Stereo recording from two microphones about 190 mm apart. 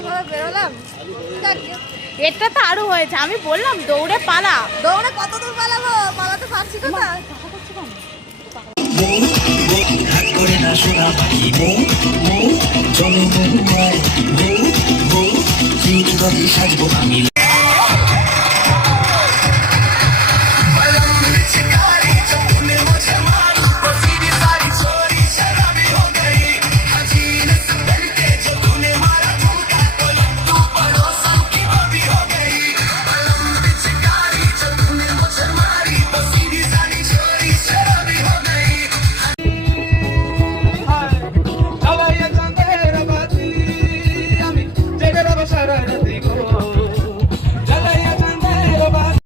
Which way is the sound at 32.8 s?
60° right (ahead or behind).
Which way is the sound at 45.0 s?
50° right (ahead or behind).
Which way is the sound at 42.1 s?
60° right (ahead or behind).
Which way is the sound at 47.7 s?
30° left (ahead or behind).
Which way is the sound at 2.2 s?
5° left (ahead or behind).